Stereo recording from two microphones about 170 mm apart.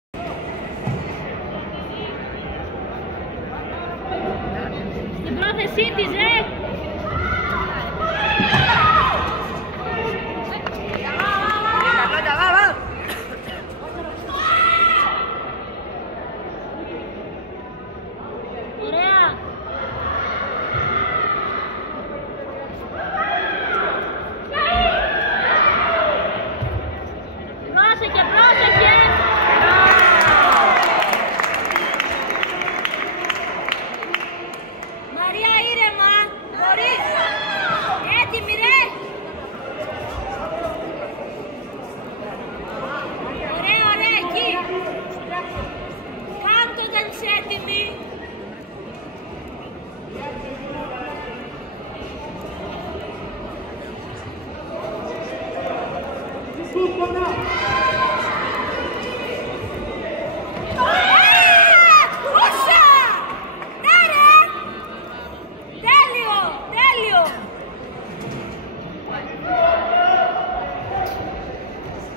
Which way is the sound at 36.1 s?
60° left (ahead or behind).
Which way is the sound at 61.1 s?
55° left (ahead or behind).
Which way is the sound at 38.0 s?
55° left (ahead or behind).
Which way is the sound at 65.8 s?
55° left (ahead or behind).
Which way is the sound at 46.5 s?
55° left (ahead or behind).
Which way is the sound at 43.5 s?
55° left (ahead or behind).